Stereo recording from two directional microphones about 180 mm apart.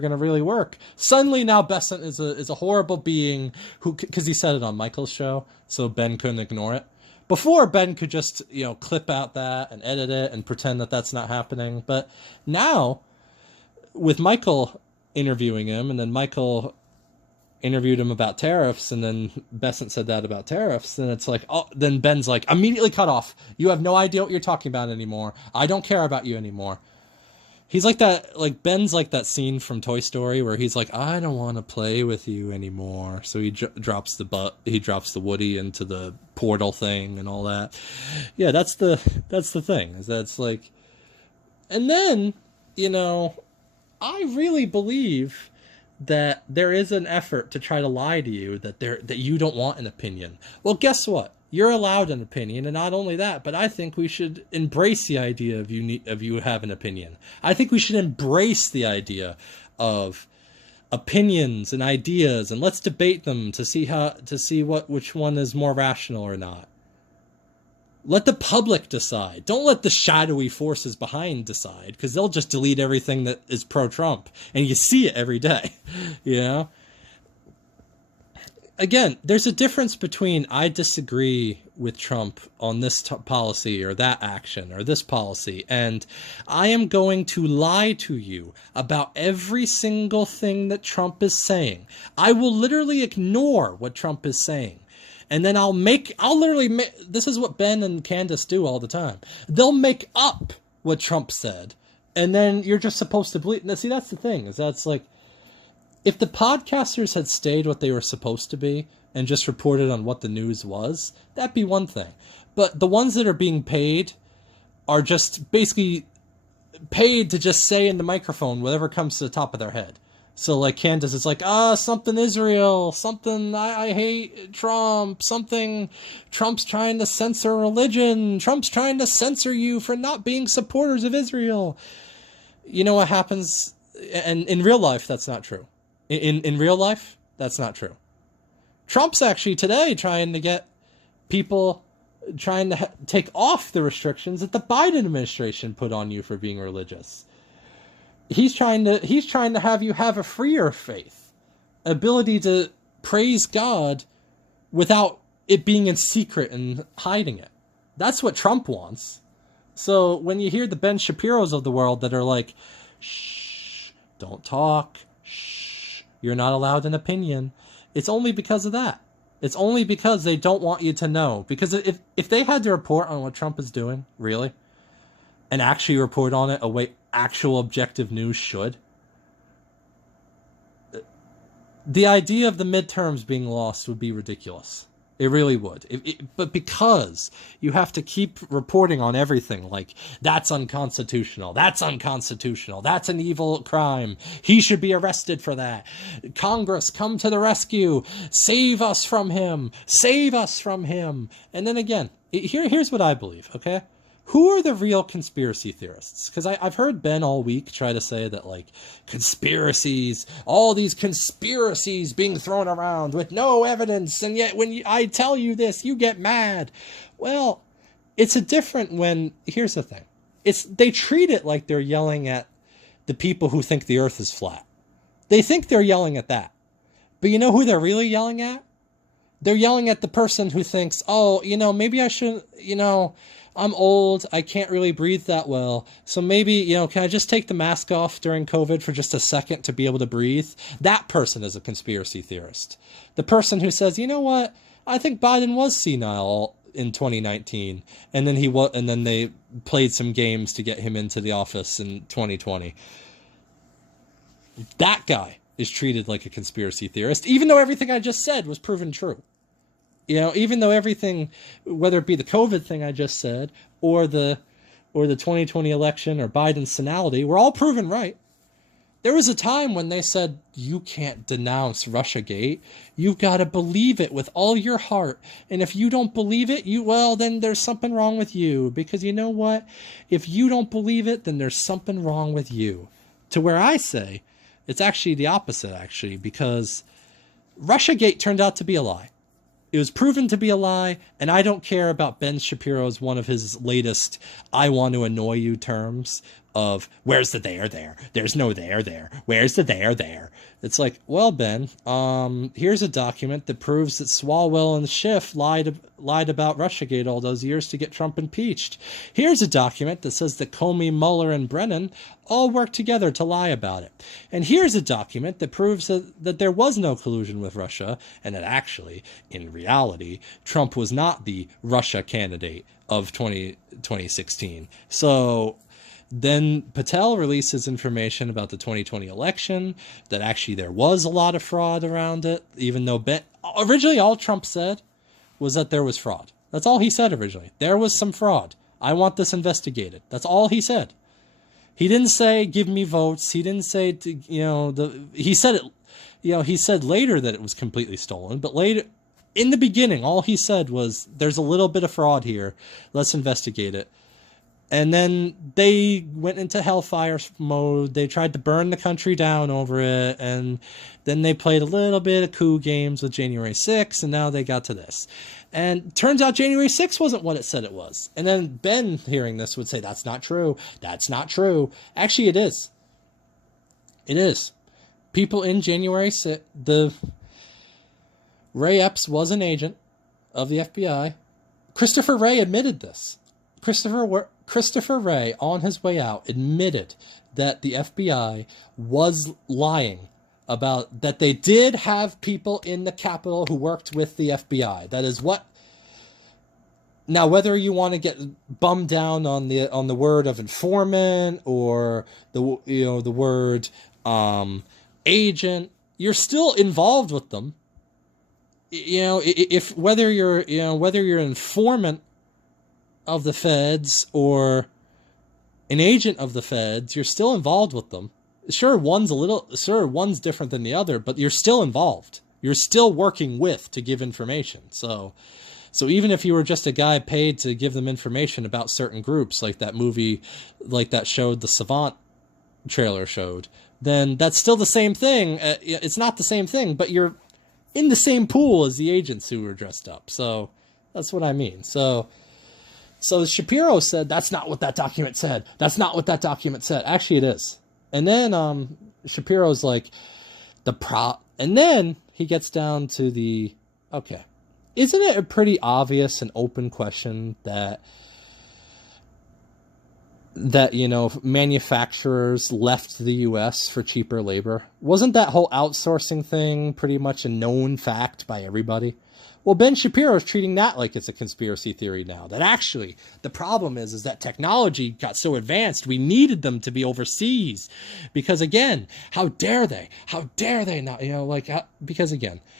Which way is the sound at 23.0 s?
25° left (ahead or behind).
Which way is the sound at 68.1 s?
40° left (ahead or behind).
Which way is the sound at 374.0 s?
30° left (ahead or behind).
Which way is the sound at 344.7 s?
35° left (ahead or behind).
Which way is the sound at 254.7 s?
30° left (ahead or behind).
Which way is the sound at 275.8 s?
30° left (ahead or behind).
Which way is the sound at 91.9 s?
35° left (ahead or behind).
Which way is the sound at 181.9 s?
30° left (ahead or behind).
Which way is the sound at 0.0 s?
30° left (ahead or behind).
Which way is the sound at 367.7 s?
35° left (ahead or behind).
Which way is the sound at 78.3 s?
35° left (ahead or behind).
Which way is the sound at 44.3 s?
35° left (ahead or behind).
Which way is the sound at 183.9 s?
30° left (ahead or behind).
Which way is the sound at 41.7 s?
30° left (ahead or behind).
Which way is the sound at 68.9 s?
35° left (ahead or behind).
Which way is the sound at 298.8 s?
35° left (ahead or behind).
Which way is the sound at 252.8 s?
40° left (ahead or behind).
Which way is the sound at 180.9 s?
30° left (ahead or behind).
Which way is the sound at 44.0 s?
50° left (ahead or behind).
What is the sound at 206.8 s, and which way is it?
Speech, 35° left (ahead or behind).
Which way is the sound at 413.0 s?
35° left (ahead or behind).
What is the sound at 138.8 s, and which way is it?
Speech, 35° left (ahead or behind).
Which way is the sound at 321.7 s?
35° left (ahead or behind).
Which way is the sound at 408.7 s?
30° left (ahead or behind).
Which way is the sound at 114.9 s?
30° left (ahead or behind).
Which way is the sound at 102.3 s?
20° left (ahead or behind).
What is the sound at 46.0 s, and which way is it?
Speech, 40° left (ahead or behind).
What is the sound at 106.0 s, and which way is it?
A man's voice, 25° left (ahead or behind).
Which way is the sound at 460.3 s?
25° left (ahead or behind).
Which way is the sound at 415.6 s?
35° left (ahead or behind).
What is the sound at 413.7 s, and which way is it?
Speech, 30° left (ahead or behind).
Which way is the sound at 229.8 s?
30° left (ahead or behind).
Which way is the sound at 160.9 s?
30° left (ahead or behind).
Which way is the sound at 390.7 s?
30° left (ahead or behind).